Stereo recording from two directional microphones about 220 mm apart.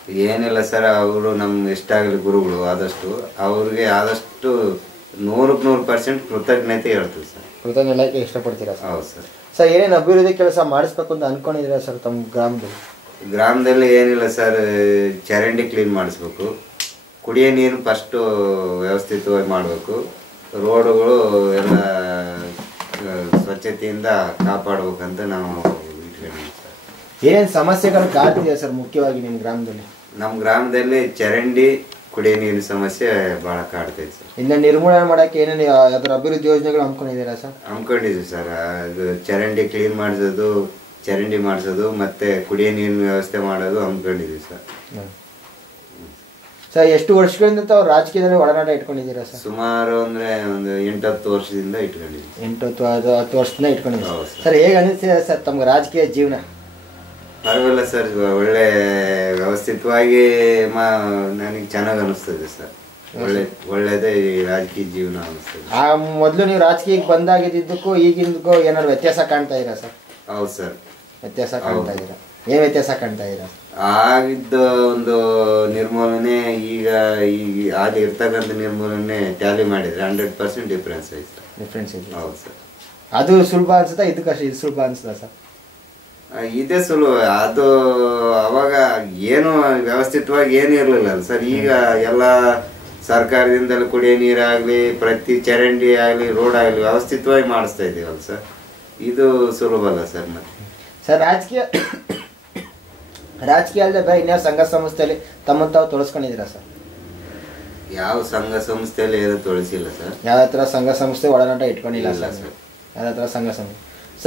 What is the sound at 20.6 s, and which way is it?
Speech, 5° right (ahead or behind).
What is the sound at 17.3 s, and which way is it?
Speech, centre (ahead or behind).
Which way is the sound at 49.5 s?
5° right (ahead or behind).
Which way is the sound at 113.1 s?
5° right (ahead or behind).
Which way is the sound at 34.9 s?
20° right (ahead or behind).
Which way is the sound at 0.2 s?
5° right (ahead or behind).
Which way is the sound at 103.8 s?
20° right (ahead or behind).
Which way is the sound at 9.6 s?
5° right (ahead or behind).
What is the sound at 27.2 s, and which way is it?
Speech, centre (ahead or behind).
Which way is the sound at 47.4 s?
20° right (ahead or behind).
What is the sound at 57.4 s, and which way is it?
Speech, 5° right (ahead or behind).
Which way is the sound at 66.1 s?
20° right (ahead or behind).